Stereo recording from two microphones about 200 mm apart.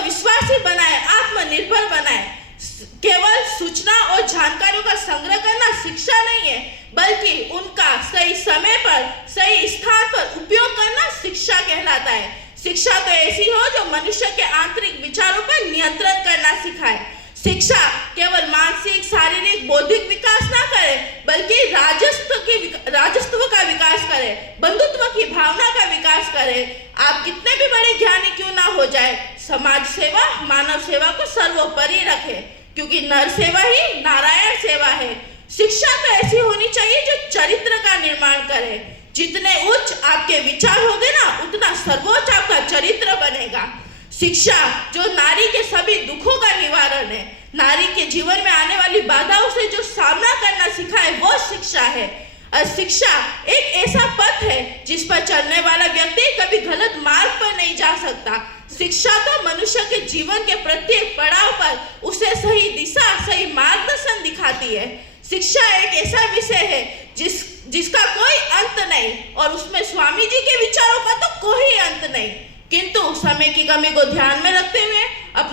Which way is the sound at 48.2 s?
60° right (ahead or behind).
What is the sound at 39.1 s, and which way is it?
A woman's voice, 55° right (ahead or behind).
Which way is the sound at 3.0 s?
60° right (ahead or behind).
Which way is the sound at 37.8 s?
60° right (ahead or behind).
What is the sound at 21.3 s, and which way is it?
A woman's voice, 55° right (ahead or behind).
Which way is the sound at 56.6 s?
60° right (ahead or behind).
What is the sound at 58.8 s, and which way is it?
A woman's voice, 60° right (ahead or behind).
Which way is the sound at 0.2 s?
60° right (ahead or behind).